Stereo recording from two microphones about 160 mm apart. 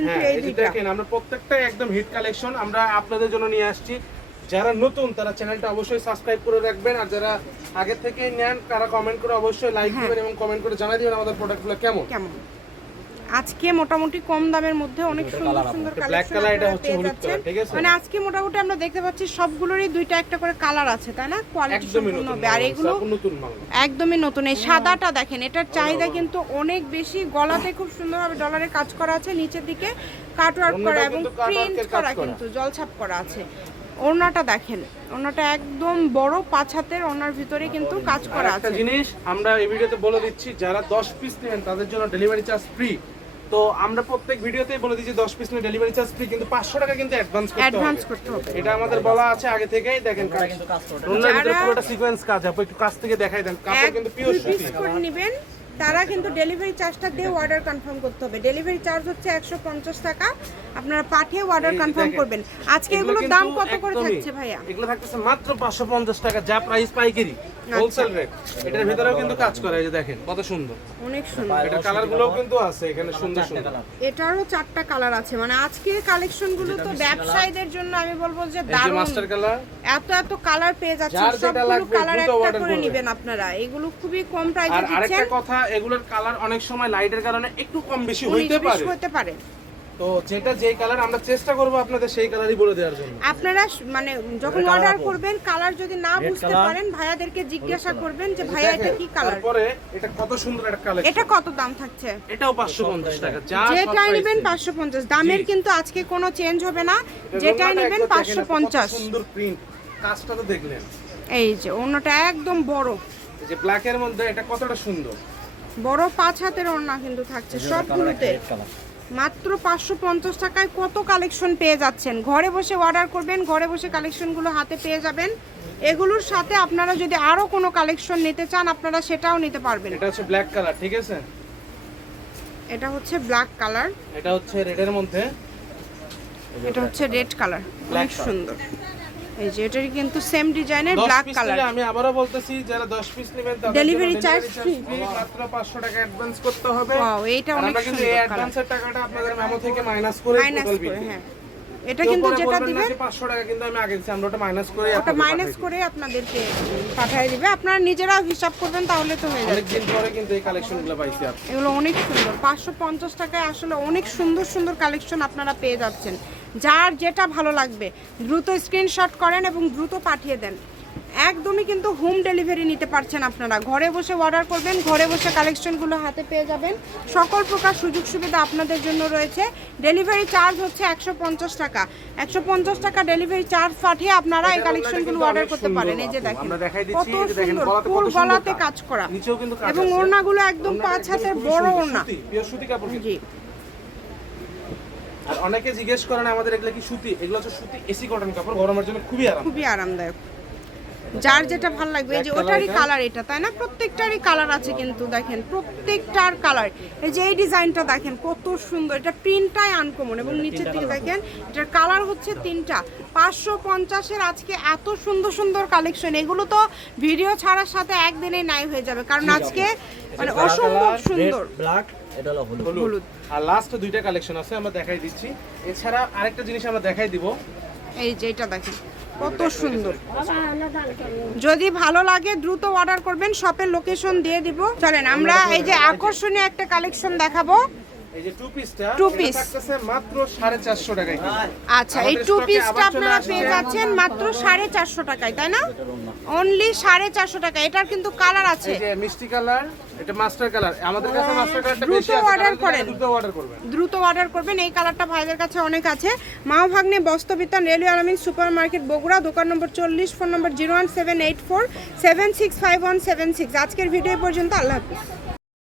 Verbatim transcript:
হ্যাঁ এই যে দেখেন আমরা প্রত্যেকটা একদম হিট কালেকশন আমরা আপনাদের জন্য নিয়ে আসছি। যারা নতুন তারা চ্যানেলটা অবশ্যই সাবস্ক্রাইব করে রাখবেন, আর যারা আগে থেকে নেন তারা কমেন্ট করে অবশ্যই লাইক দিবেন এবং কমেন্ট করে জানাই দিবেন আমাদের প্রোডাক্টগুলো কেমন কেমন। আজকে মোটামুটি কম দামের মধ্যে অনেক সুন্দর সুন্দর কালেকশন এটা হচ্ছে হলুদ কালার, ঠিক আছে? মানে আজকে মোটামুটি আমরা দেখতে পাচ্ছি সবগুলোরই দুইটা একটা করে কালার আছে, তাই না? কোয়ালিটি সম্পূর্ণ হবে, আর এগুলো একদমই নতুন। এই সাদাটা দেখেন, এটার চাহিদা কিন্তু অনেক বেশি। গলাতে খুব সুন্দরভাবে ডলারের কাজ করা আছে, নিচের দিকে কাট ওয়ার্ক করা এবং প্রিন্ট করা, কিন্তু জলছাপ করা আছে। ওড়নাটা দেখেন, ওড়নাটা একদম বড় পাঁচ হাতের ওড়নার ভিতরে কিন্তু কাজ করা আছে। একটা জিনিস আমরা এই ভিডিওতে বলে দিচ্ছি, যারা দশ পিস নেবেন তাদের জন্য ডেলিভারি চার্জ ফ্রি। তো আমরা প্রত্যেক ভিডিওতেই বলে দিচ্ছি দশ পিস নিয়ে ডেলিভারি চার্জ ফ্রি, কিন্তু পাঁচশো টাকা কিন্তু অ্যাডভান্স করতে হবে। অ্যাডভান্স করতে হবে, এটা আমাদের বলা আছে আগে থেকেই। দেখেন কিন্তু কাজ করতে ওড়নার ভিতরে পুরোটা সিকোয়েন্স কাজ, আপনি একটু কাছ থেকে দেখাই দেন। কাপড় কিন্তু পিওর সুতি। পিস করে নেবেন তারা কিন্তু ডেলিভারি চার্জটা দিয়ে অর্ডার কনফার্ম করতে হবে। ডেলিভারি চার্জ হচ্ছে একশো পঞ্চাশ টাকা, আপনারা পাঠিয়ে অর্ডার কনফার্ম করবেন। আজকে এগুলোর দাম কত করে থাকছে ভাইয়া? এগুলো থাকছে মাত্র পাঁচশো পঞ্চাশ টাকা, যা প্রাইস পাইকারি হোলসেল রেট। এটার ভিতরেও কিন্তু কাজ করা, এই যে দেখেন কত সুন্দর, অনেক সুন্দর। এটা কালারগুলোও কিন্তু আছে এখানে সুন্দর সুন্দর। এটারও চারটা কালার আছে। মানে আজকের কালেকশনগুলো তো ব্যবসায়ীদের জন্য আমি বলবো যে দারুণ। মাস্টার কালার, এত এত কালার পেয়ে যাচ্ছে, সবগুলো কালার একটা করে নেবেন আপনারা। এগুলো খুবই কম প্রাইসে দিচ্ছেন। আর আরেকটা কথা, এগুলোর কালার অনেক সময় লাইটের কারণে একটু কম বেশি হইতে পারে হতে পারে তো যেটা যেই কালার আমরা চেষ্টা করব আপনাদের সেই কালারই বলে দেওয়ার জন্য। আপনারা মানে যখন অর্ডার করবেন কালার যদি না বুঝতে পারেন ভাইয়াদেরকে জিজ্ঞাসা করবেন যে ভাইয়া এটা কি কালার। তারপরে এটা কত সুন্দর একটা কালেকশন। এটা কত দাম থাকছে? এটাও পাঁচশো পঞ্চাশ টাকা, যা যেটা নেবেন পাঁচশো পঞ্চাশ। দামের কিন্তু আজকে কোনো চেঞ্জ হবে না, যেটা নেবেন পাঁচশো পঞ্চাশ। সুন্দর প্রিন্ট, কাজটা তো দেখলেন। এই যে ওড়নাটা একদম বড়, এই যে ব্ল্যাক এর মধ্যে এটা কতটা সুন্দর, বড় পাঁচ হাতের ওড়না কিন্তু থাকছে সবগুলোতে। মাত্র পাঁচশো পঞ্চাশ টাকায় কত কালেকশন পেয়ে যাচ্ছেন। ঘরে বসে অর্ডার করবেন, ঘরে বসে কালেকশনগুলো হাতে পেয়ে যাবেন। এগুলোর সাথে আপনারা যদি আরো কোনো কালেকশন নিতে চান আপনারা সেটাও নিতে পারবেন। এটা হচ্ছে ব্ল্যাক কালার, ঠিক আছে? এটা হচ্ছে ব্ল্যাক কালার, এটা হচ্ছে রেডের মধ্যে, এটা হচ্ছে রেড কালার, অনেক সুন্দর। এই যে এটারই কিন্তু সেম ডিজাইনের ব্ল্যাক কালার। আমি আবারো বলতেছি যারা দশ পিস নেবেন তাদের ডেলিভারি চার্জ ফ্রি, মাত্র পাঁচশো টাকা অ্যাডভান্স করতে হবে। ওয়াও, এটা অনেক সুন্দর। আমরা কিন্তু এই অ্যাডভান্সের টাকাটা আপনাদের মেমো থেকে মাইনাস করে টোটাল বিল। হ্যাঁ, এটা কিন্তু যেটা দিবেন পাঁচশো টাকা কিন্তু আমি আগে দিছি, আমরা ওটা মাইনাস করে ওটা মাইনাস করে আপনাদেরকে পাঠিয়ে দিবে। আপনারা নিজেরা হিসাব করবেন তাহলে তো হয়ে যাবে। অনেক দিন পরে কিন্তু এই কালেকশনগুলো পাইছি আপনি। এগুলো অনেক সুন্দর। পাঁচশো পঞ্চাশ টাকায় আসলে অনেক সুন্দর সুন্দর কালেকশন আপনারা পেয়ে যাচ্ছেন। যার যেটা ভালো লাগবে দ্রুত স্ক্রিনশট করেন এবং দ্রুত পাঠিয়ে দেন। একদমই কিন্তু হোম ডেলিভারি নিতে পারছেন আপনারা। ঘরে বসে অর্ডার করবেন, ঘরে বসে কালেকশনগুলো হাতে পেয়ে যাবেন। সকল প্রকার সুযোগ সুবিধা আপনাদের জন্য রয়েছে। ডেলিভারি চার্জ হচ্ছে একশো পঞ্চাশ টাকা। একশো পঞ্চাশ টাকা ডেলিভারি চার্জ পাঠিয়ে আপনারা এই কালেকশনগুলো অর্ডার করতে পারেন। এই যে দেখেন কত সুন্দর, ফুল গলাতে কাজ করা এবং ওড়নাগুলো একদম পাঁচ হাতের বড় ওড়না। জি, আর অনেকে জিজ্ঞেস করেন আমাদের এগুলো কি সুতি? এগুলো হচ্ছে সুতি এসি কটন কাপড়, গরমের জন্য খুবই আরাম, খুবই আরামদায়ক। যার যেটা ভালো লাগবে। এই যে ওটারই কালার এটা, তাই না? প্রত্যেকটারই কালার আছে কিন্তু দেখেন প্রত্যেকটার কালার। এই যে এই ডিজাইনটা দেখেন কত সুন্দর, এটা প্রিন্টটাই আনকমন এবং নিচের দিকে দেখেন এটার কালার হচ্ছে তিনটা। পাঁচশো পঞ্চাশের আজকে এত সুন্দর সুন্দর কালেকশন, এগুলো তো ভিডিও ছাড়ার সাথে একদিনেই নাই হয়ে যাবে, কারণ আজকে মানে অসম্ভব সুন্দর। ব্ল্যাক, এটা হলো হলুদ, আর লাস্ট দুইটা কালেকশন আছে আমরা দেখাই দিচ্ছি। এছাড়া আরেকটা জিনিস আমরা দেখাই দিব, এই যে এটা দেখেন কত সুন্দর। যদি ভালো লাগে দ্রুত অর্ডার করবেন, শপের লোকেশন দিয়ে দিব। চলেন আমরা এই যে আকর্ষণীয় একটা কালেকশন দেখাবো। এই যে টু পিসটা, টু পিস থাকতেছে মাত্র সাড়ে চারশো টাকায়। আচ্ছা, এই টু পিসটা আপনারা পেয়ে যাচ্ছেন মাত্র সাড়ে চারশো টাকায়, তাই না? অনলি সাড়ে চারশো টাকা। এটার কিন্তু কালার আছে, এই যে মিষ্টি কালার, এটা মাস্টার কালার। আমাদের কাছে মাস্টার কালারটা বেশি আছে, অর্ডার করেন, দ্রুত অর্ডার করবেন, দ্রুত অর্ডার করবেন। এই কালারটা ভাইদের কাছে অনেক আছে। মা ভাগ্নে বস্ত্রবিতান, রেলওয়ে আলামিন সুপার মার্কেট, বগুড়া, দোকান নম্বর চল্লিশ, phone number zero one seven eight four seven six five one seven six. আজকের ভিডিও পর্যন্ত, আল্লাহ হাফেজ।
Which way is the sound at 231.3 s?
Centre (ahead or behind).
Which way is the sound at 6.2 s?
15° left (ahead or behind).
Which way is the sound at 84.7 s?
5° left (ahead or behind).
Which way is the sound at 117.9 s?
75° right (ahead or behind).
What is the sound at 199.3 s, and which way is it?
Speech, centre (ahead or behind).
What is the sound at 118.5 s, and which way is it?
Speech, 55° right (ahead or behind).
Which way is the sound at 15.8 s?
15° right (ahead or behind).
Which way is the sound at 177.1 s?
10° right (ahead or behind).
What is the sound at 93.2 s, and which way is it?
A woman's voice, 10° right (ahead or behind).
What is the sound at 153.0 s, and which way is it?
Speech, 15° left (ahead or behind).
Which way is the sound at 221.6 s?
45° right (ahead or behind).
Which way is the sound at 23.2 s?
10° left (ahead or behind).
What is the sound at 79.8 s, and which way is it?
Speech, 10° right (ahead or behind).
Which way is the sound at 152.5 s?
15° right (ahead or behind).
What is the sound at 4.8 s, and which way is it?
Speech, 20° right (ahead or behind).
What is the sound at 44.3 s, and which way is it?
Speech, 10° left (ahead or behind).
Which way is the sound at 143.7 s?
10° right (ahead or behind).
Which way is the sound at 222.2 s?
30° right (ahead or behind).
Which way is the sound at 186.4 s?
10° left (ahead or behind).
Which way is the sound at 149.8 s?
15° left (ahead or behind).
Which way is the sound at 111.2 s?
10° right (ahead or behind).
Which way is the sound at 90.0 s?
20° right (ahead or behind).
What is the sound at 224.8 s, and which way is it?
Speech, 10° left (ahead or behind).